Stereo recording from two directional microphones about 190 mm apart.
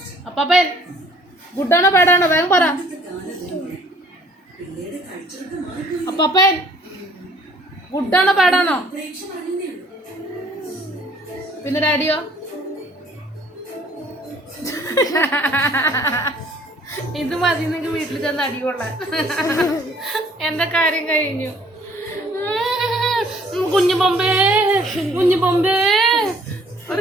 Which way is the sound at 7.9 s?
5° left (ahead or behind).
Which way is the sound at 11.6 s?
15° left (ahead or behind).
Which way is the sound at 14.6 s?
15° left (ahead or behind).